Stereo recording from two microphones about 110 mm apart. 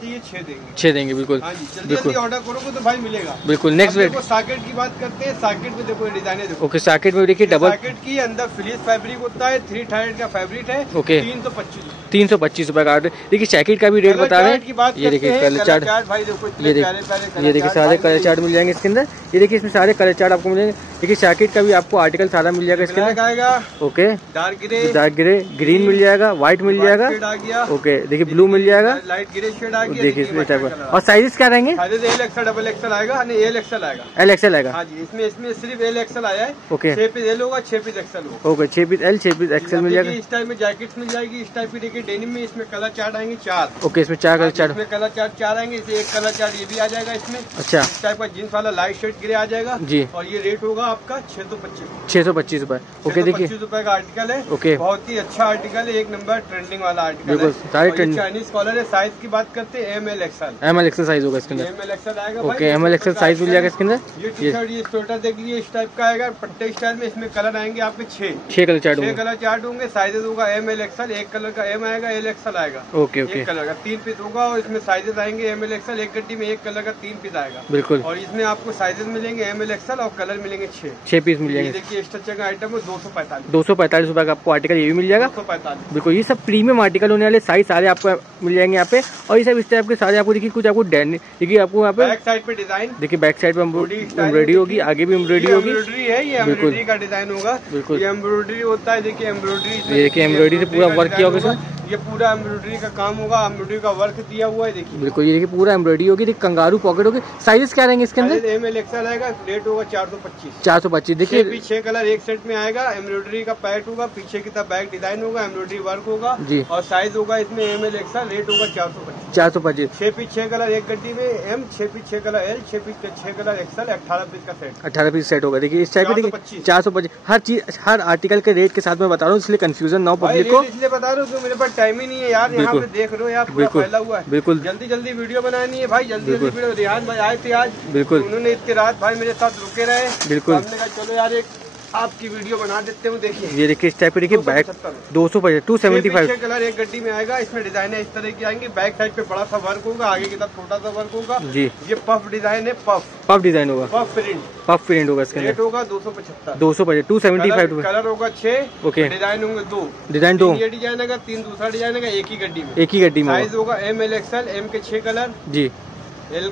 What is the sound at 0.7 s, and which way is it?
Speech, centre (ahead or behind).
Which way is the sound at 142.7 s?
25° right (ahead or behind).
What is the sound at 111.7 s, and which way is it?
Speech, centre (ahead or behind).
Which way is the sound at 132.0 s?
5° right (ahead or behind).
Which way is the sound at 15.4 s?
30° left (ahead or behind).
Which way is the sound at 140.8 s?
40° left (ahead or behind).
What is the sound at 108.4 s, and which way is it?
Speech, centre (ahead or behind).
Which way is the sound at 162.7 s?
20° right (ahead or behind).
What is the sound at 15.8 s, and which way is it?
A man's voice, 10° left (ahead or behind).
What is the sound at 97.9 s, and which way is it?
A man's voice, 20° left (ahead or behind).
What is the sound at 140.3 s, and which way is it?
Speech, 10° left (ahead or behind).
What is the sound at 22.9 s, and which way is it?
A man's voice, 15° left (ahead or behind).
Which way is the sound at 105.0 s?
30° right (ahead or behind).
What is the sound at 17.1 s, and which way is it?
Speech, 30° left (ahead or behind).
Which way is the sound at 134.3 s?
10° left (ahead or behind).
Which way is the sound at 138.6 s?
10° left (ahead or behind).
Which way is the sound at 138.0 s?
10° left (ahead or behind).